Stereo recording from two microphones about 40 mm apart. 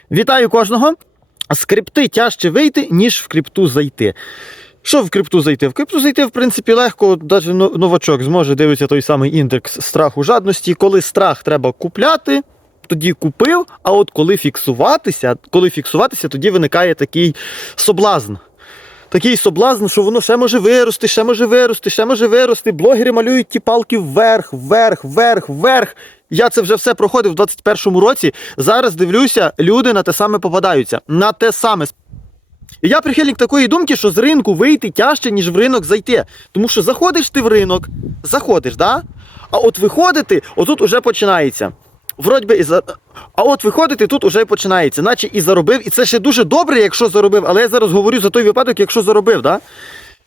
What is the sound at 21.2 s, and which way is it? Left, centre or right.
Speech, left.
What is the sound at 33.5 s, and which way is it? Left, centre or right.
Speech, left.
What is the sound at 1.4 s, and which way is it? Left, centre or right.
Speech, left.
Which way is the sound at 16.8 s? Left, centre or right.
Left.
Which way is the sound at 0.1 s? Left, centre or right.
Left.